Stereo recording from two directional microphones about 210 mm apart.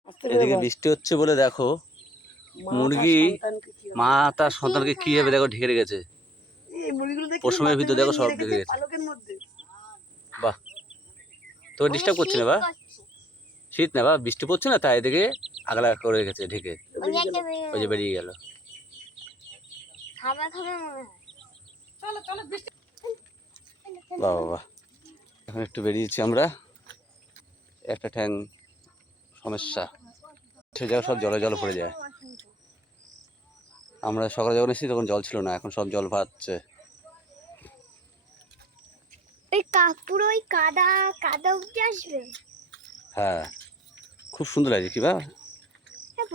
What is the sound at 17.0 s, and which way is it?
A child's voice, 25° left (ahead or behind).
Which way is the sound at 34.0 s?
5° left (ahead or behind).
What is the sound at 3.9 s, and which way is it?
Speech, centre (ahead or behind).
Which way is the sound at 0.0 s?
25° left (ahead or behind).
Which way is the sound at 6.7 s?
45° left (ahead or behind).